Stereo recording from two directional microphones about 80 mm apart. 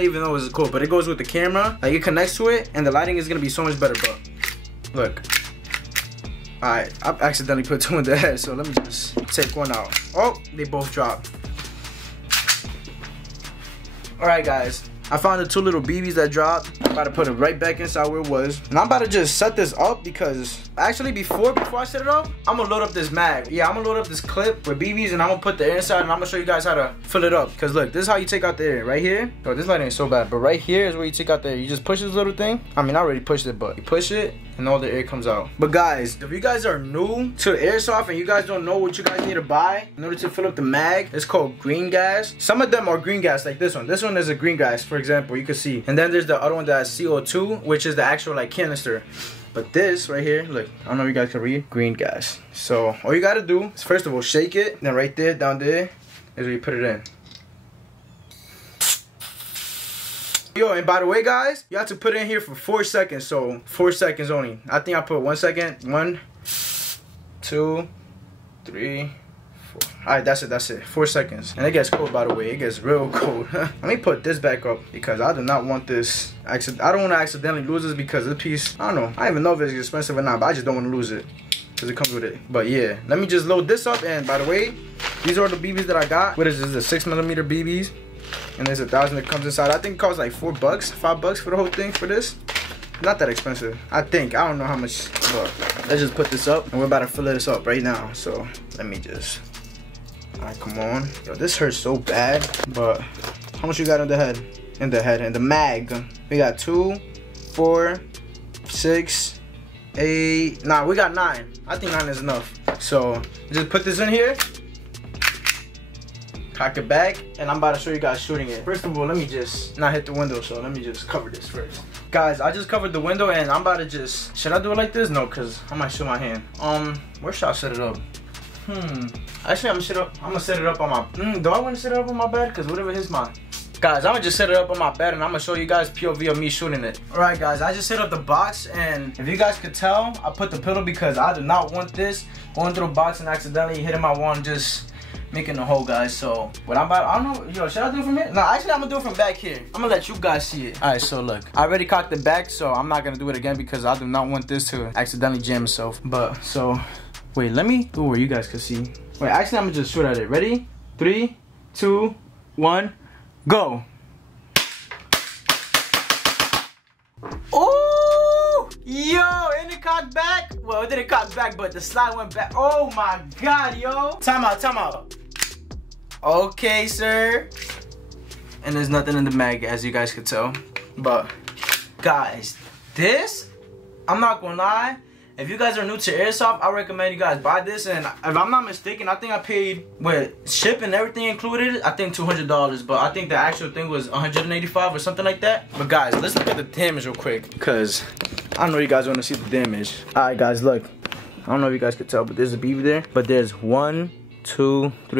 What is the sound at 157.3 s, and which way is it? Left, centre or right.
Speech, left.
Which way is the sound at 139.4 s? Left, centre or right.
Centre.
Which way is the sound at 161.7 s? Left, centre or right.
Centre.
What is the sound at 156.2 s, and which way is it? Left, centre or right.
Speech, centre.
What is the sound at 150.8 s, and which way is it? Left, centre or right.
Speech, left.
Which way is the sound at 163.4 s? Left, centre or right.
Left.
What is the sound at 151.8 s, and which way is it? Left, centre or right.
Speech, left.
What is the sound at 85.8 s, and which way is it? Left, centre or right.
Speech, centre.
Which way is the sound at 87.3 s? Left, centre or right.
Left.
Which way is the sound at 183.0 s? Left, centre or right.
Centre.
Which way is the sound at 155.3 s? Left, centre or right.
Left.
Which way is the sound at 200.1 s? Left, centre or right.
Left.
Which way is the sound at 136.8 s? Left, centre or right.
Centre.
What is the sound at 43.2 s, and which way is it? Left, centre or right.
Speech, centre.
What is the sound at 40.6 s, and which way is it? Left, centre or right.
Speech, centre.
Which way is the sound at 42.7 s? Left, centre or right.
Centre.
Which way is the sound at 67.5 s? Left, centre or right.
Centre.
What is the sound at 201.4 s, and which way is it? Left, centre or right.
Speech, centre.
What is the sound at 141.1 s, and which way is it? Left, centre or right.
Speech, centre.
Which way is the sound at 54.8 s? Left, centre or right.
Centre.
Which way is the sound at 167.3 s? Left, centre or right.
Centre.